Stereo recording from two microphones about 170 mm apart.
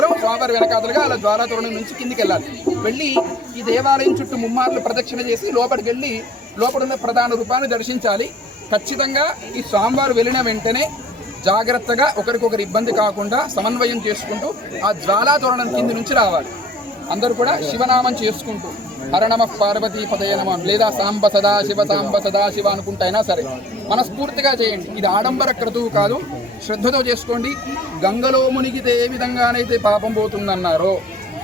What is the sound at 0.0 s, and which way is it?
Speech, 25° right (ahead or behind).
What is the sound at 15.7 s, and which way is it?
A man's voice, 25° right (ahead or behind).